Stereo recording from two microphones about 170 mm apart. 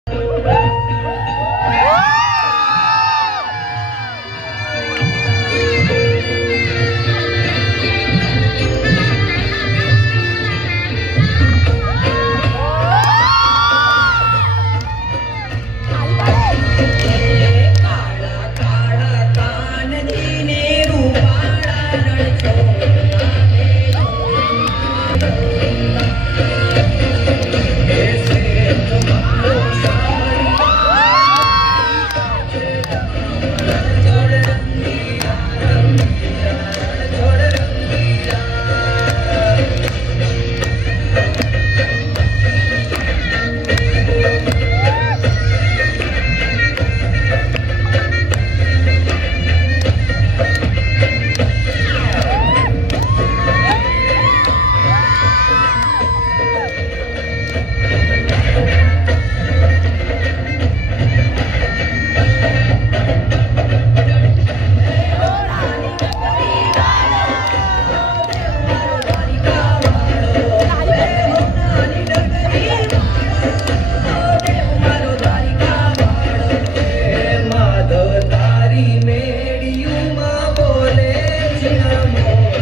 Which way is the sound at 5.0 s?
Centre (ahead or behind).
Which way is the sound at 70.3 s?
5° left (ahead or behind).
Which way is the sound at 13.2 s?
25° right (ahead or behind).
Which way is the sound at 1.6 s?
5° left (ahead or behind).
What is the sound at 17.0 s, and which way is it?
Music, 5° left (ahead or behind).